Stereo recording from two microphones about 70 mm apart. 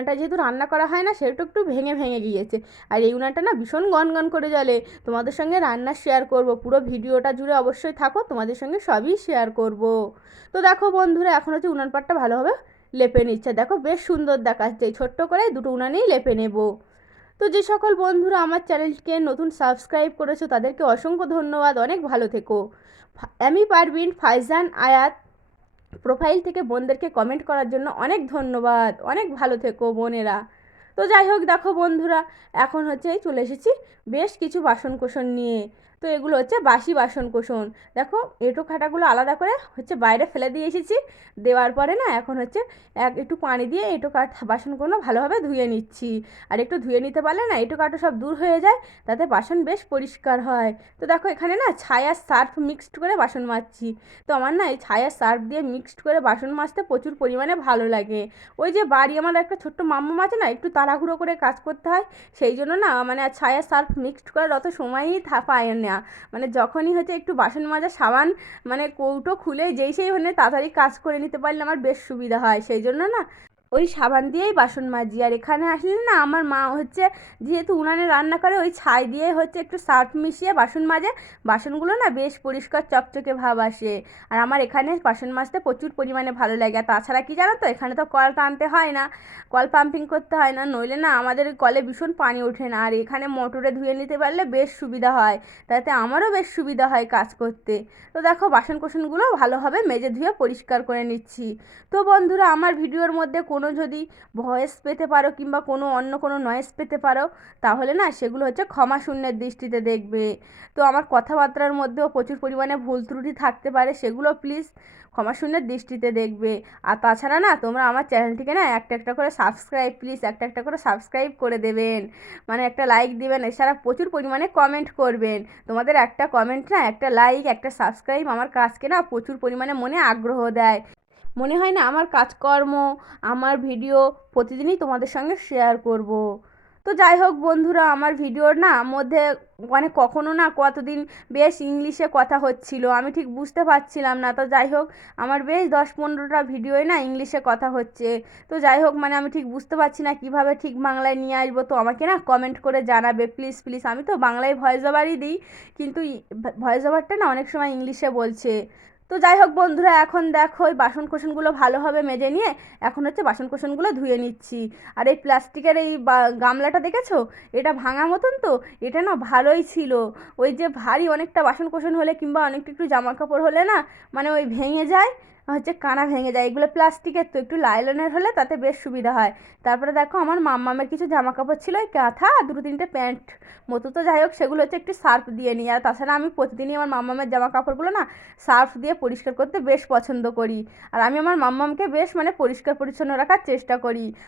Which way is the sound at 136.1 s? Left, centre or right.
Right.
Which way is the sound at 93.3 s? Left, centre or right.
Right.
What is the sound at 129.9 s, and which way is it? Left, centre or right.
A woman's voice, right.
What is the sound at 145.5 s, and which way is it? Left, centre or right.
A woman's voice, right.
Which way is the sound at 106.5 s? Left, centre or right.
Right.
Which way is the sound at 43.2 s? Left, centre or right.
Right.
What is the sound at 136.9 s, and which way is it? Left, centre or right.
A woman's voice, right.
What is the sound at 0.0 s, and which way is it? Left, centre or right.
A woman's voice, right.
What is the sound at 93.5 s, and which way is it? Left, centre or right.
A woman's voice, right.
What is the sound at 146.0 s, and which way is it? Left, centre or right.
A woman's voice, right.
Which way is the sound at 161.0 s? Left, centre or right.
Right.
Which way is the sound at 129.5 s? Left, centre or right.
Right.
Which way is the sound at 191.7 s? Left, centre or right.
Right.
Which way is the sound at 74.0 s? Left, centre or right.
Right.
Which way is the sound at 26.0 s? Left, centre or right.
Right.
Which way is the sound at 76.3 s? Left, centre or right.
Right.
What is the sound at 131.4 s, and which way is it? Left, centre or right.
A woman's voice, right.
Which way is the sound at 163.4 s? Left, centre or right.
Right.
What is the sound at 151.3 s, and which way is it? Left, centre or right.
A woman's voice, right.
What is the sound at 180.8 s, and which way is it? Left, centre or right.
A woman's voice, right.